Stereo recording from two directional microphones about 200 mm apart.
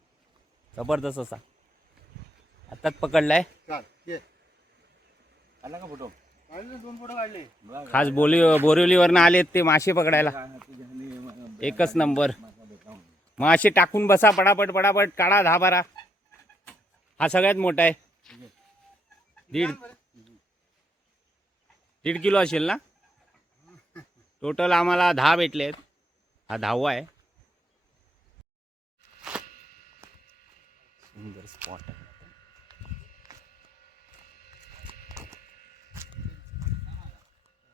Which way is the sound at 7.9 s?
10° left (ahead or behind).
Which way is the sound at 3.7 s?
50° left (ahead or behind).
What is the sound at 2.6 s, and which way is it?
Speech, centre (ahead or behind).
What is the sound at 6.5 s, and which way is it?
Speech, 35° left (ahead or behind).